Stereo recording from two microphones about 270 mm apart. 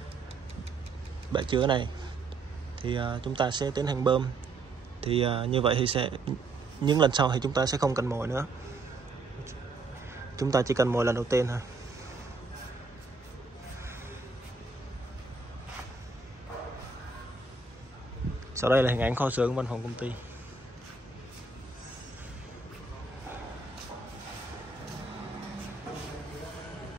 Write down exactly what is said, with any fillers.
bể chứa này thì uh, chúng ta sẽ tiến hành bơm. Thì uh, như vậy thì sẽ những lần sau thì chúng ta sẽ không cần mồi nữa, chúng ta chỉ cần mồi lần đầu tiên thôi. Sau đây là hình ảnh kho xưởng văn phòng công ty.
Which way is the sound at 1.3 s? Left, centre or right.
Centre.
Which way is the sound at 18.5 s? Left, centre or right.
Centre.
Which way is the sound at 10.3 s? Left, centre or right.
Centre.